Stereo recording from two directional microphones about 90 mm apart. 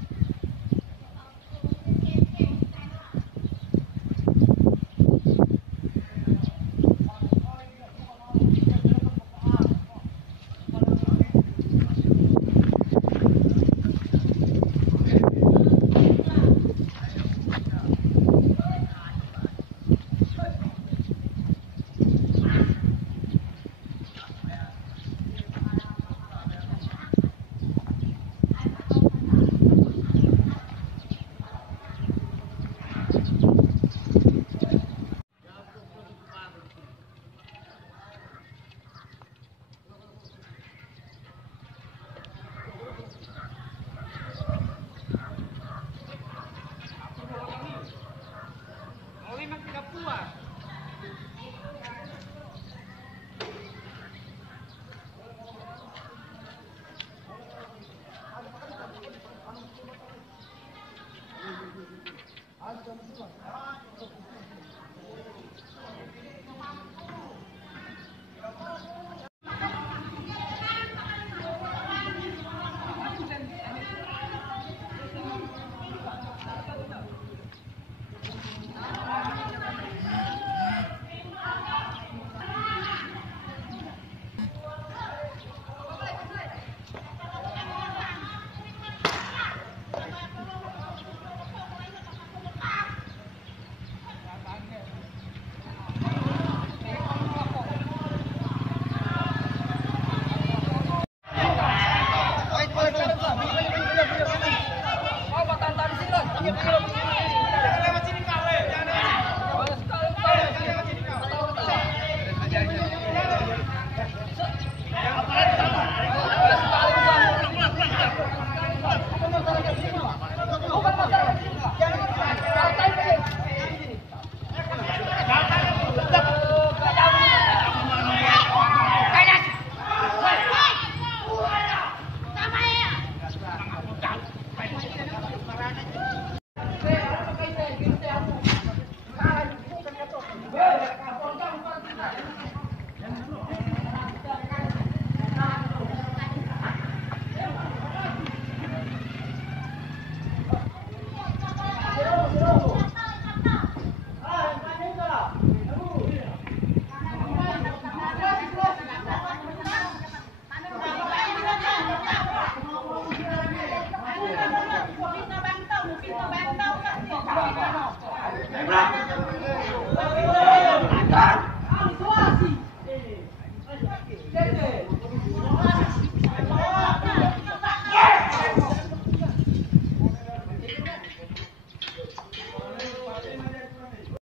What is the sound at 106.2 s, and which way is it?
Run, 5° left (ahead or behind).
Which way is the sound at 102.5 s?
Centre (ahead or behind).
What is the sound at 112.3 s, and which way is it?
Vehicle, 20° left (ahead or behind).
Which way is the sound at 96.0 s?
Centre (ahead or behind).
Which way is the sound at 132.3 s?
5° left (ahead or behind).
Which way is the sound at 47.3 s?
10° right (ahead or behind).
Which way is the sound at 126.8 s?
40° left (ahead or behind).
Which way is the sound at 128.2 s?
Centre (ahead or behind).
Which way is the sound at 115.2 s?
15° left (ahead or behind).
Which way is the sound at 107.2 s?
5° left (ahead or behind).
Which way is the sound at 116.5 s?
10° left (ahead or behind).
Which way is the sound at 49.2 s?
Centre (ahead or behind).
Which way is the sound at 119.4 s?
20° left (ahead or behind).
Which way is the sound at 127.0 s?
25° left (ahead or behind).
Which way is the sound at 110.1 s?
15° left (ahead or behind).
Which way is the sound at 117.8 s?
20° left (ahead or behind).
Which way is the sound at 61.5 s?
5° right (ahead or behind).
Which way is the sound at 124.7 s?
20° left (ahead or behind).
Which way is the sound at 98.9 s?
5° right (ahead or behind).